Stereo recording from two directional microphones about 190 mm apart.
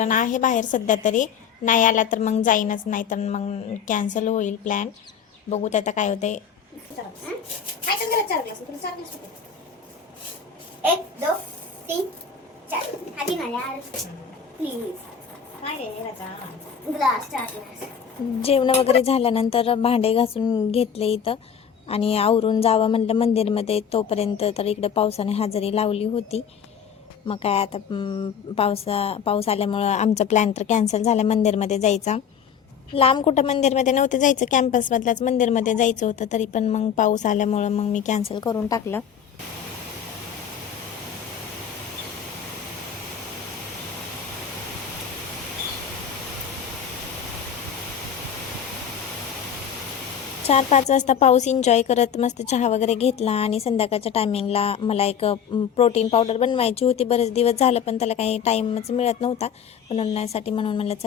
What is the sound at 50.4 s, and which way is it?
A woman's voice, 35° left (ahead or behind).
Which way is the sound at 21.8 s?
30° left (ahead or behind).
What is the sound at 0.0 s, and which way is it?
A woman's voice, 45° left (ahead or behind).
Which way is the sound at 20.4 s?
25° left (ahead or behind).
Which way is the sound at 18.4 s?
30° left (ahead or behind).